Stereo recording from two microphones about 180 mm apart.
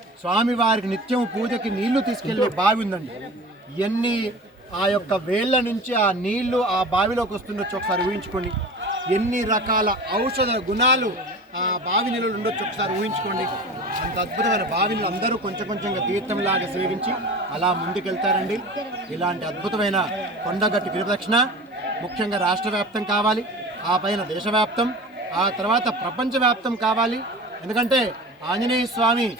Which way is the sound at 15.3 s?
30° right (ahead or behind).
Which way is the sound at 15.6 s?
40° right (ahead or behind).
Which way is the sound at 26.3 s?
25° right (ahead or behind).